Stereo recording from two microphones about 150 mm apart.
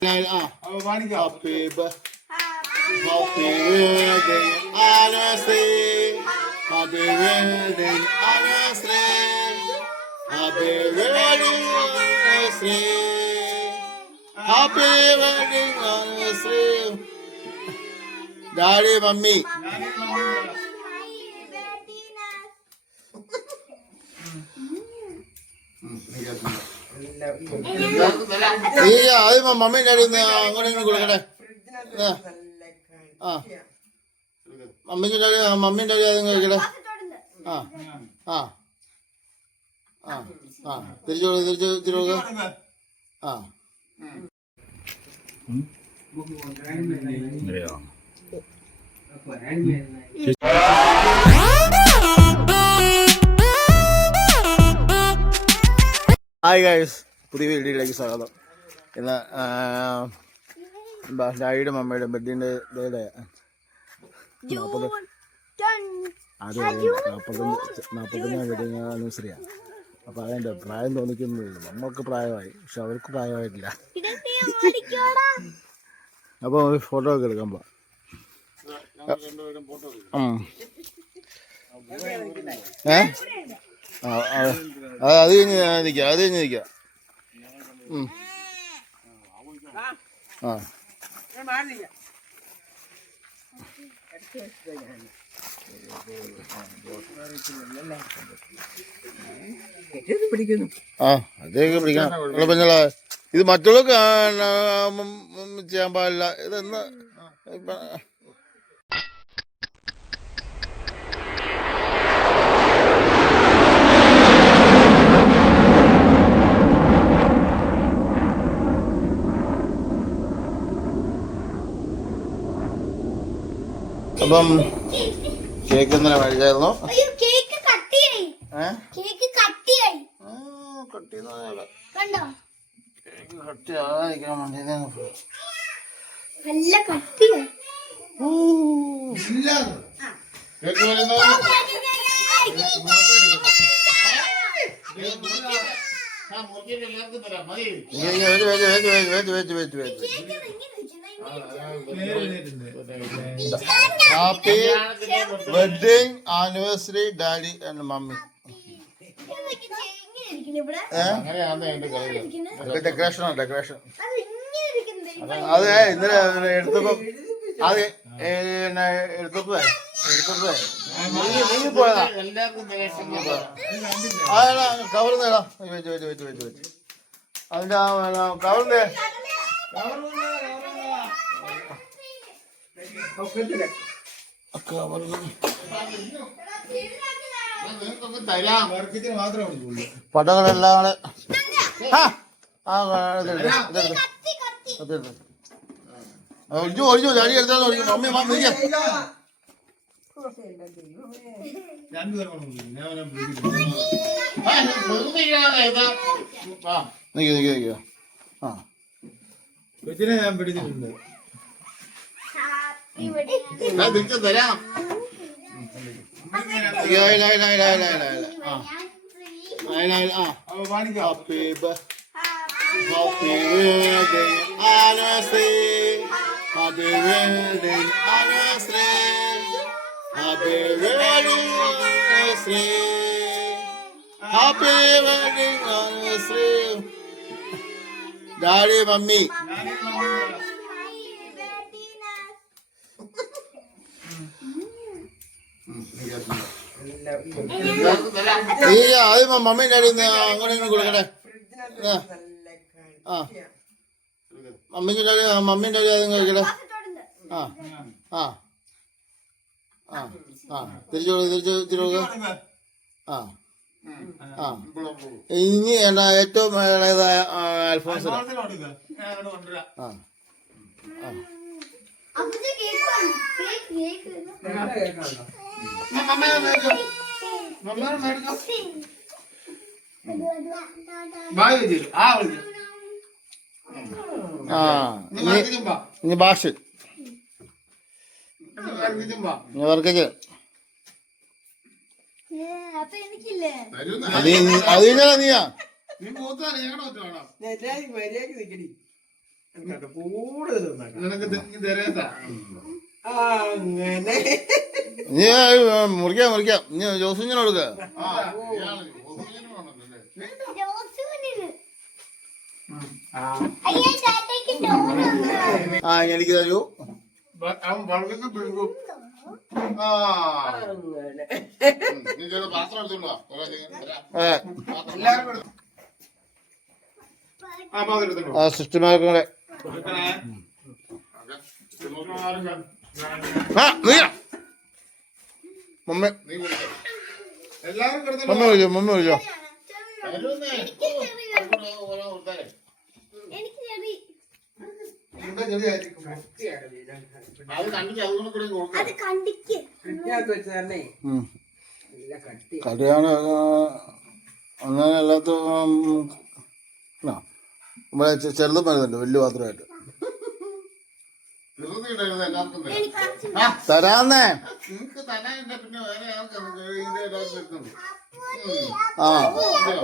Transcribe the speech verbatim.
Happy birthday anniversary. Happy birthday anniversary. Happy birthday anniversary. Happy birthday anniversary. Daddy, mummy. iya ayo mami dari angkot ini gue kata ah mami dari mami dari yang gue kata ah ah ah ah terus terus terus terus ah hi guys, പുതിയ വീഡിയോയിലേക്ക് സ്വാഗതം. ഇന്ന് ഡാഡിയുടെ മമ്മയുടെ birthday day നാൽപ്പത് അത് നാൽപ്പത്തഞ്ച് നാൽപ്പത്തഞ്ചാം wedding ആനിവേഴ്സറിയാണ്. അപ്പോൾ അതിൻ്റെ പ്രായം തോന്നിക്കുന്നില്ല. നമ്മൾക്ക് പ്രായമായി, പക്ഷെ അവർക്ക് പ്രായമായിട്ടില്ല. അപ്പോൾ ഫോട്ടോ ഒക്കെ എടുക്കുമ്പോൾ ഏ അത് കഴിഞ്ഞ് നിൽക്കുക അത് കഴിഞ്ഞ് നിൽക്കുക ആ ആ അതൊക്കെ പിടിക്കണം. കുഴപ്പമില്ല. ഇത് മറ്റുള്ളവർക്ക് ചെയ്യാൻ പാടില്ല. ഇതെന്ന് അപ്പം കേക്ക് ഇന്നലെ മേടിച്ചായിരുന്നു. Cake കട്ടിയാകാതിരിക്കാൻ happy wedding anniversary daddy and mummy. Decoration decoration അത് ഇന്നലെ എടുത്തപ്പോ അത് എടുത്തപ്പോ എടുത്തപ്പോ നീങ്ങി പോയതാ. അതാ കവർ നേടാം വെച്ച് വെച്ച് വെച്ച് വെച്ച് വെച്ച് അതിന്റെ കവറിന്റെ പടങ്ങളെല്ലാം ഒഴിച്ചു ഒഴിച്ചു ചാടി എടുത്താൽ മമ്മി മമ്മി ആ കൊച്ചിനെ ഞാൻ പിടിച്ചിട്ടുണ്ട്. തരാം. Happy wedding anniversary, happy wedding anniversary, happy wedding anniversary, happy wedding anniversary. Daddy, mummy. iya ayo mummy daddy angone ingone kodukade ആ മമ്മിക്ക് ഡാഡി മമ്മി ഡാഡി അതും കഴിക്കട്ടെ. ആ ആ ആ ആ തിരിച്ചു കൊടുക്കുക തിരിച്ചു തിരിച്ചു കൊടുക്കുക. ആ ആ ഇനി എന്നാ ഏറ്റവും ഇളയതായ അൽഫോൻസ്. ആ ആ ആ ഇനി ഭാഷ വർക്കിച്ച് അത് കഴിഞ്ഞാ നീയാ നീ മുറിക്കാം മുറിക്കാം നീ ജോസുഞ്ഞിന് കൊടുക്ക. ആ എനിക്ക് തരൂ. പാത്രം എടുത്തുണ്ടോ? ആ സിസ്റ്റമാർക്കൂടെ മമ്മ മമ്മ വിളിച്ചോ മമ്മ വിളിച്ചോ. കടിയാണ് അങ്ങനെ അല്ലാത്ത നമ്മളെ ചെറുതും വരുന്നുണ്ട് വലിയ പാത്രമായിട്ട് തരാന്നേ. ആ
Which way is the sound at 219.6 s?
50° right (ahead or behind).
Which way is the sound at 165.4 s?
Centre (ahead or behind).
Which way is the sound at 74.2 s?
50° right (ahead or behind).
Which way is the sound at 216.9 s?
25° right (ahead or behind).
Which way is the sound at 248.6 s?
25° right (ahead or behind).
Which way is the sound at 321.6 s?
15° right (ahead or behind).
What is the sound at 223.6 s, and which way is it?
Music, 60° right (ahead or behind).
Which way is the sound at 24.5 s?
25° right (ahead or behind).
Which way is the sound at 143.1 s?
5° right (ahead or behind).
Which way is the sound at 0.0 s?
55° right (ahead or behind).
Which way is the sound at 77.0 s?
Centre (ahead or behind).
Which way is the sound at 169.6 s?
10° left (ahead or behind).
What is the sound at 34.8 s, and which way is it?
A man's voice, 35° right (ahead or behind).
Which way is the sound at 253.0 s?
35° right (ahead or behind).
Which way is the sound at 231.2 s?
50° right (ahead or behind).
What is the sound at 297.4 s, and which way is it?
Speech, 15° right (ahead or behind).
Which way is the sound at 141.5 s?
45° left (ahead or behind).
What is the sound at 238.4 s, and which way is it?
Speech, 40° right (ahead or behind).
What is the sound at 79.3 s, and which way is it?
Speech, 20° right (ahead or behind).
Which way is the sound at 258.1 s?
30° right (ahead or behind).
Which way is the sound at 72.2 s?
5° left (ahead or behind).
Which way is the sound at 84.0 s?
20° left (ahead or behind).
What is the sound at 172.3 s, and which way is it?
A man's voice, 20° right (ahead or behind).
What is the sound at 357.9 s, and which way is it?
A man's voice, 20° right (ahead or behind).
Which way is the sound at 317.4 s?
40° right (ahead or behind).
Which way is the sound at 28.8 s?
25° right (ahead or behind).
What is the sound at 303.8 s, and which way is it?
Speech, 10° right (ahead or behind).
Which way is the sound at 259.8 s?
25° right (ahead or behind).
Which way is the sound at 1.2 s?
55° right (ahead or behind).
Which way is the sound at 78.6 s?
5° right (ahead or behind).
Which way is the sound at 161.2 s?
20° right (ahead or behind).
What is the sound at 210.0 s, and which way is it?
A man's voice, 5° right (ahead or behind).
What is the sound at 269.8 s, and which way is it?
Speech, 10° right (ahead or behind).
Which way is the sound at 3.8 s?
60° right (ahead or behind).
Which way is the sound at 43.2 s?
30° right (ahead or behind).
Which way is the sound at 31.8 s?
35° right (ahead or behind).